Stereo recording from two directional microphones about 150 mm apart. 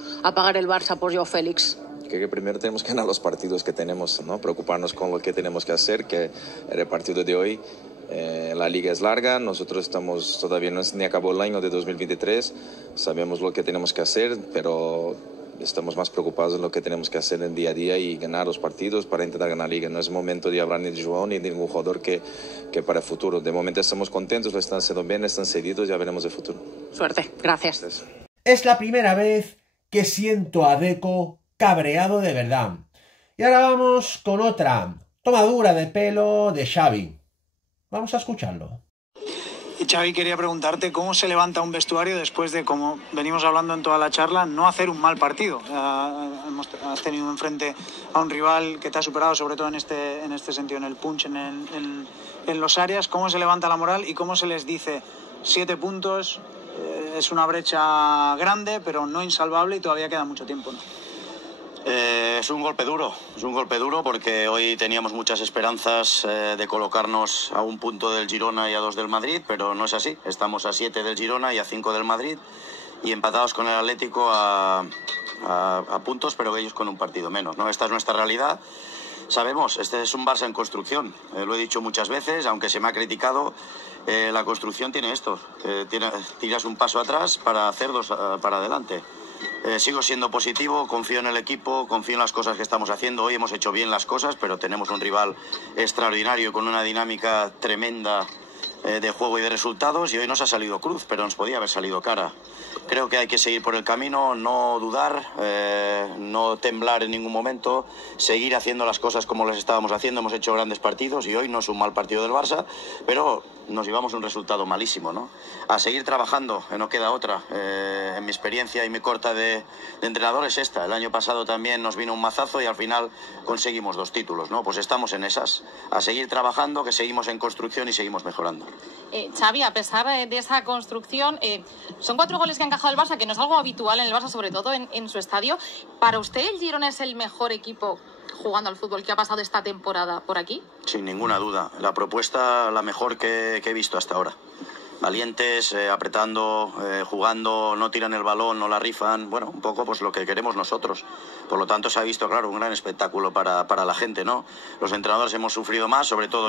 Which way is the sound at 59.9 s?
10° right (ahead or behind).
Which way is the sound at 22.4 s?
20° left (ahead or behind).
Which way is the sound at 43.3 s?
55° left (ahead or behind).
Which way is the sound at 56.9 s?
5° right (ahead or behind).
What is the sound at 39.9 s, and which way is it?
A man's voice, 5° right (ahead or behind).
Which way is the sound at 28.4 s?
5° right (ahead or behind).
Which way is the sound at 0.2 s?
20° left (ahead or behind).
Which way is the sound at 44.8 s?
55° left (ahead or behind).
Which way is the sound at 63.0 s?
5° right (ahead or behind).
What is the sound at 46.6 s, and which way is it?
A man's voice, 5° right (ahead or behind).